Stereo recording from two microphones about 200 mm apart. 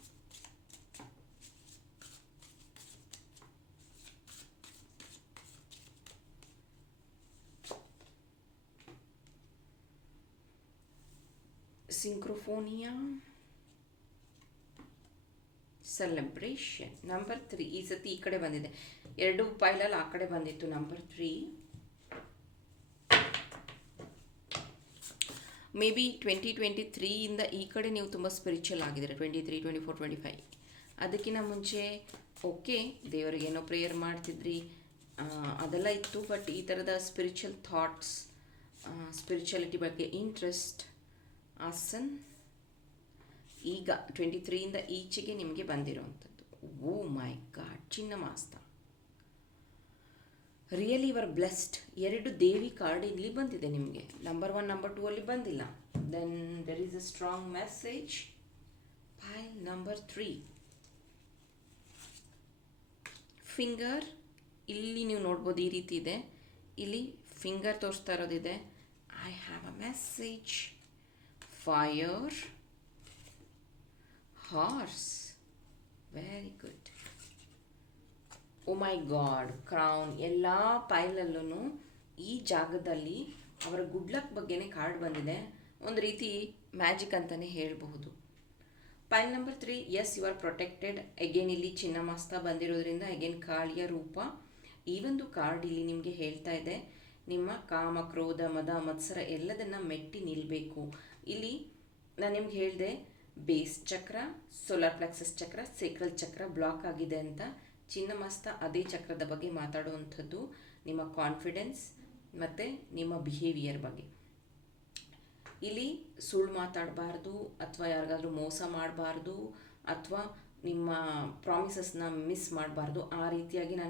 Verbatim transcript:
Syncophonia celebration number three ಈ ಸತಿ ಈ ಕಡೆ ಬಂದಿದೆ. ಎರಡು ಪೈಲಲ್ಲಿ ಆ ಕಡೆ ಬಂದಿತ್ತು number three. May be twenty twenty ತ್ರೀಯಿಂದ ಈ ಕಡೆ ನೀವು ತುಂಬ spiritual ಆಗಿದ್ದೀರ. Twenty three twenty four twenty five ಅದಕ್ಕಿಂತ ಮುಂಚೆ ಓಕೆ ದೇವರಿಗೆ ಏನೋ ಪ್ರೇಯರ್ ಮಾಡ್ತಿದ್ರಿ, ಅದೆಲ್ಲ ಇತ್ತು. ಬಟ್ ಈ ಥರದ ಸ್ಪಿರಿಚುವಲ್ ಥಾಟ್ಸ್, ಸ್ಪಿರಿಚುಯಾಲಿಟಿ ಬಗ್ಗೆ ಇಂಟ್ರೆಸ್ಟ್ ಆಸನ್ ಈಗ ಟ್ವೆಂಟಿ ತ್ರೀಯಿಂದ ಈಚೆಗೆ ನಿಮಗೆ ಬಂದಿರೋವಂಥದ್ದು. ಓ ಮೈ ಗಾಡ್, ಚಿನ್ನ ಮಾಸ್ತ ರಿಯಲಿ ಯುವರ್ ಬ್ಲೆಸ್ಡ್. ಎರಡು ದೇವಿ ಕಾರ್ಡ್ ಇಲ್ಲಿ ಬಂದಿದೆ ನಿಮಗೆ. ನಂಬರ್ ಒನ್ ನಂಬರ್ ಟೂ ಅಲ್ಲಿ ಬಂದಿಲ್ಲ. Then there is a strong message. ಪೈಲ್ number three finger ಇಲ್ಲಿ ನೀವು ನೋಡ್ಬೋದು, ಈ ರೀತಿ ಇದೆ. ಇಲ್ಲಿ ಫಿಂಗರ್ ತೋರಿಸ್ತಾ ಇರೋದಿದೆ. I have a message. Fire, horse, very good. O my god, crown. ಎಲ್ಲ ಪೈಲಲ್ಲೂ ಈ ಜಾಗದಲ್ಲಿ ಅವರ ಗುಡ್ ಲಕ್ ಬಗ್ಗೆನೇ ಕಾರ್ಡ್ ಬಂದಿದೆ. ಒಂದು ರೀತಿ ಮ್ಯಾಜಿಕ್ ಅಂತಲೇ ಹೇಳಬಹುದು. ಪೈಲ್ number three, S you are protected. Again ಇಲ್ಲಿ ಚಿನ್ನಮಾಸ್ತ ಬಂದಿರೋದ್ರಿಂದ ಅಗೇನ್ ಕಾಳಿಯ ರೂಪ. ಈ ಒಂದು ಕಾರ್ಡ್ ಇಲ್ಲಿ ನಿಮಗೆ ಹೇಳ್ತಾ ಇದೆ, ನಿಮ್ಮ ಕಾಮ, ಕ್ರೋಧ, ಮದ, ಮತ್ಸರ ಎಲ್ಲದನ್ನು ಮೆಟ್ಟಿ ನಿಲ್ಲಬೇಕು. ಇಲ್ಲಿ ನಾನು ನಿಮ್ಗೆ ಹೇಳಿದೆ, ಬೇಸ್ ಚಕ್ರ, ಸೋಲಾರ್ ಪ್ಲೆಕ್ಸಸ್ ಚಕ್ರ, ಸೇಕ್ರಲ್ ಚಕ್ರ ಬ್ಲಾಕ್ ಆಗಿದೆ ಅಂತ. ಚಿನ್ನಮಾಸ್ತ ಅದೇ ಚಕ್ರದ ಬಗ್ಗೆ ಮಾತಾಡುವಂಥದ್ದು, ನಿಮ್ಮ ಕಾನ್ಫಿಡೆನ್ಸ್ ಮತ್ತು ನಿಮ್ಮ ಬಿಹೇವಿಯರ್ ಬಗ್ಗೆ. ಇಲ್ಲಿ ಸುಳ್ಳು ಮಾತಾಡಬಾರ್ದು, ಅಥವಾ ಯಾರಿಗಾದ್ರೂ ಮೋಸ ಮಾಡಬಾರ್ದು, ಅಥವಾ ನಿಮ್ಮ ಪ್ರಾಮಿಸಸ್ನ ಮಿಸ್ ಮಾಡಬಾರ್ದು. ಆ ರೀತಿಯಾಗಿ ನಾನು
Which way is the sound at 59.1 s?
45° left (ahead or behind).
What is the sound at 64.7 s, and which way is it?
Speech, 55° left (ahead or behind).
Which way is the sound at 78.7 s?
50° left (ahead or behind).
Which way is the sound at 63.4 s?
45° left (ahead or behind).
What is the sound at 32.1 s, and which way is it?
A woman's voice, 25° left (ahead or behind).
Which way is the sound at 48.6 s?
45° left (ahead or behind).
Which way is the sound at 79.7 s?
65° left (ahead or behind).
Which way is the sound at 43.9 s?
45° left (ahead or behind).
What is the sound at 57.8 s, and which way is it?
Speech, 50° left (ahead or behind).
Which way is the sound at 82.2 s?
45° left (ahead or behind).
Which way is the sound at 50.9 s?
45° left (ahead or behind).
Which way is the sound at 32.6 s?
50° left (ahead or behind).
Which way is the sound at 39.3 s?
50° left (ahead or behind).